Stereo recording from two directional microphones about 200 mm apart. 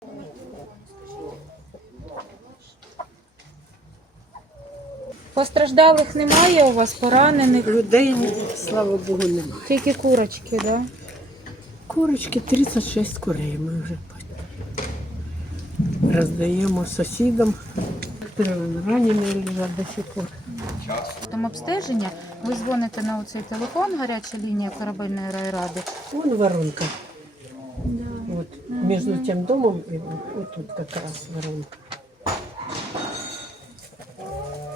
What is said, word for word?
Постраждалих немає у вас, поранених? Людей, слава Богу, немає. Тільки курочки, так? Да? Курочки, тридцять шість курей ми вже роздаємо сусідам. Ранені лежать до сих пор. Там обстеження, ви дзвоните на оцей телефон, гаряча лінія корабельної райради. Вон воронка. Да. Вот, угу. Между тем домом и вот тут как раз воронка.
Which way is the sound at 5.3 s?
30° right (ahead or behind).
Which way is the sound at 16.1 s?
10° left (ahead or behind).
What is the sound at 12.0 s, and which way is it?
Speech, 10° left (ahead or behind).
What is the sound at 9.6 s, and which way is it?
Speech, 45° right (ahead or behind).